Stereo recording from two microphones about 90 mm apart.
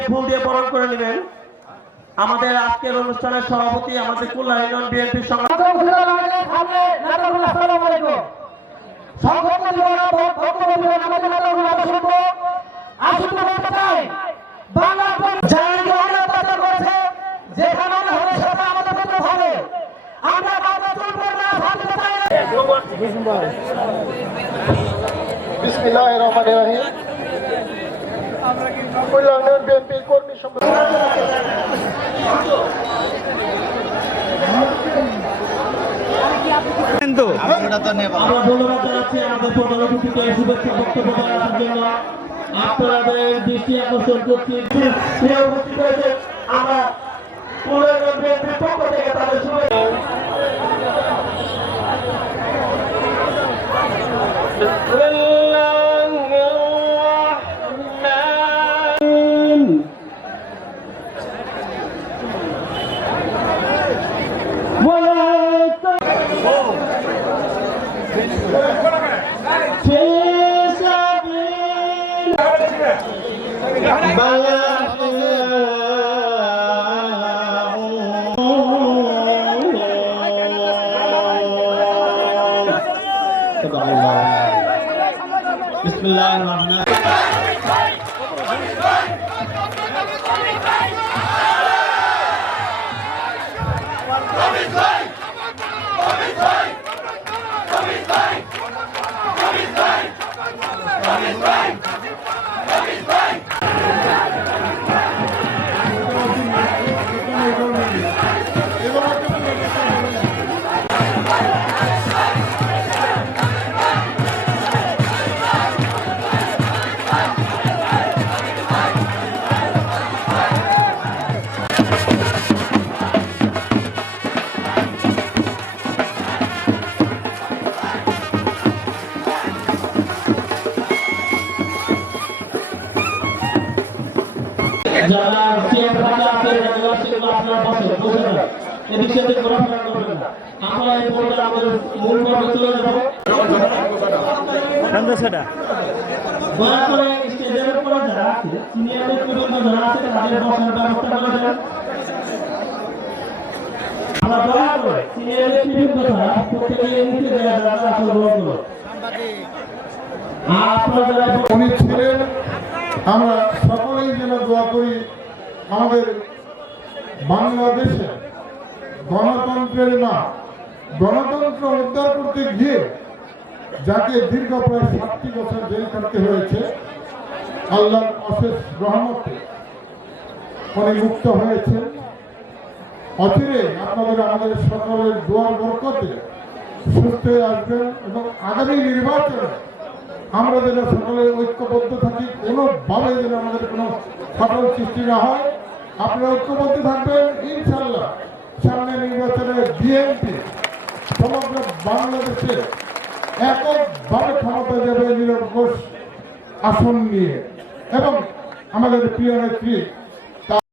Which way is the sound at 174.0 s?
25° right (ahead or behind).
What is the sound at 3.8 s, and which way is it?
A man's voice, 20° right (ahead or behind).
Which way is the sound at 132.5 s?
20° right (ahead or behind).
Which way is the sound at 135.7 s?
55° right (ahead or behind).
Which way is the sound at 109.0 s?
20° right (ahead or behind).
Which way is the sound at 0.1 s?
20° right (ahead or behind).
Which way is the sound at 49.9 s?
25° right (ahead or behind).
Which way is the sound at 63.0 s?
20° left (ahead or behind).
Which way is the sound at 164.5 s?
25° right (ahead or behind).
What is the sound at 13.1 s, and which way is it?
Speech, 20° left (ahead or behind).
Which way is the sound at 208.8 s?
25° right (ahead or behind).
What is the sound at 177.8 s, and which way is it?
A man's voice, 25° right (ahead or behind).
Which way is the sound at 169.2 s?
25° right (ahead or behind).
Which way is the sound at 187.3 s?
25° right (ahead or behind).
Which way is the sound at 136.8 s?
40° right (ahead or behind).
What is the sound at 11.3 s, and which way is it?
Speech, 20° left (ahead or behind).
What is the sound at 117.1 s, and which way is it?
Music, 15° left (ahead or behind).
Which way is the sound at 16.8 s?
30° right (ahead or behind).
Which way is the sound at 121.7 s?
15° left (ahead or behind).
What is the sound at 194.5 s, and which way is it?
A man's voice, 20° right (ahead or behind).